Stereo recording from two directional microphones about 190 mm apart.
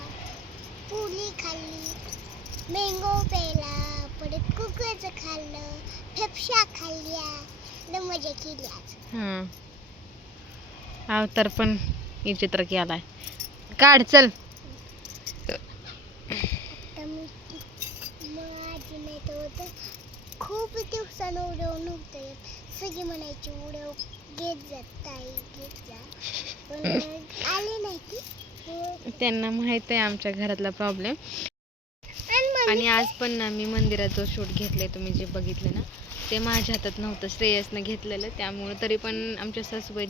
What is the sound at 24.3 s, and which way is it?
A child's voice, 20° right (ahead or behind).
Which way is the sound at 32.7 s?
5° left (ahead or behind).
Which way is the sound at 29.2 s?
15° right (ahead or behind).